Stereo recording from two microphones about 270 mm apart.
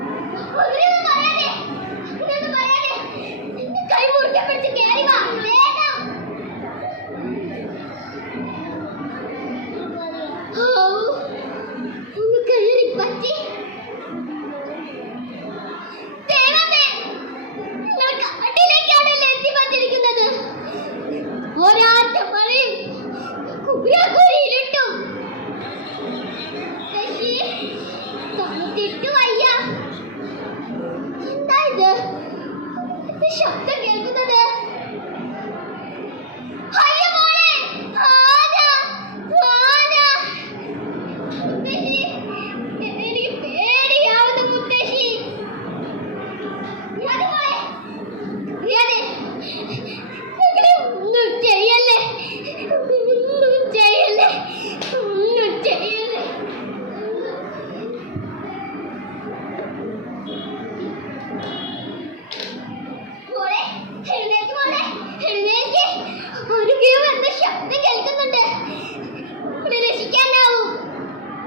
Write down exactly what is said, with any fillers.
ശബ്ദം കേൾക്കുന്നത്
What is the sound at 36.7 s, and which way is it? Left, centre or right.
Child singing, right.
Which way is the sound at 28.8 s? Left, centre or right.
Right.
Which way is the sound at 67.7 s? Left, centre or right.
Right.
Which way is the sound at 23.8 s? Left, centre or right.
Right.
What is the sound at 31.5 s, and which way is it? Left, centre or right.
Child singing, right.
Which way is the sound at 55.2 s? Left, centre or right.
Right.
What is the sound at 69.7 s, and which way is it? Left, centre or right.
Child singing, right.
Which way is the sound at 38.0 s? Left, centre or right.
Right.